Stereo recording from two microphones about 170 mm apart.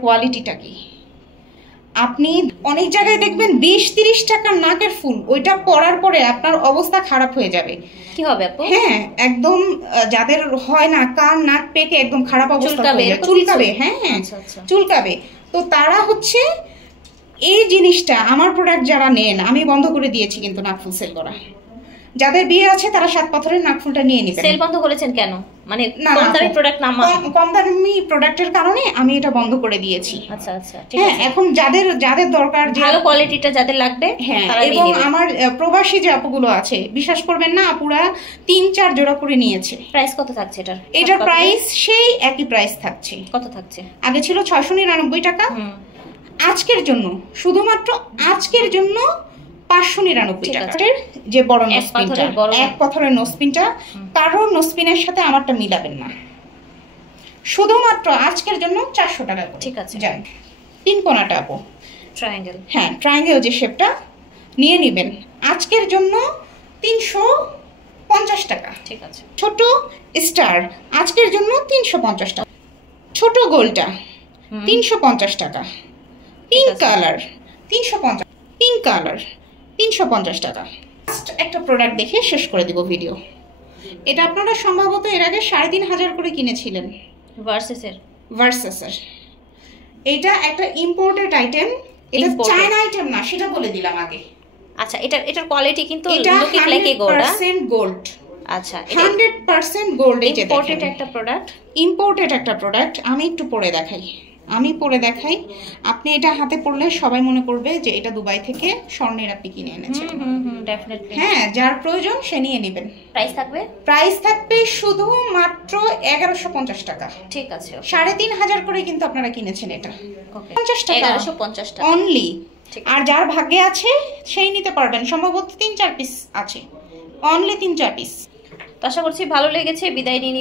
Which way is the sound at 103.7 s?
60° right (ahead or behind).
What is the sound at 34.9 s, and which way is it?
A woman's voice, 55° right (ahead or behind).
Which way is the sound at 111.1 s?
75° right (ahead or behind).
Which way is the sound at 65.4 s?
60° right (ahead or behind).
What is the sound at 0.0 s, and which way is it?
A woman's voice, 55° right (ahead or behind).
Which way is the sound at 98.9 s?
65° right (ahead or behind).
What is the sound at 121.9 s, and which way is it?
A woman's voice, 50° right (ahead or behind).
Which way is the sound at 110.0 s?
10° right (ahead or behind).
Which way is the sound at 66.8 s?
80° right.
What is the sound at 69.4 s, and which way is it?
A woman's voice, 50° right (ahead or behind).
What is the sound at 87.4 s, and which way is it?
A woman's voice, centre (ahead or behind).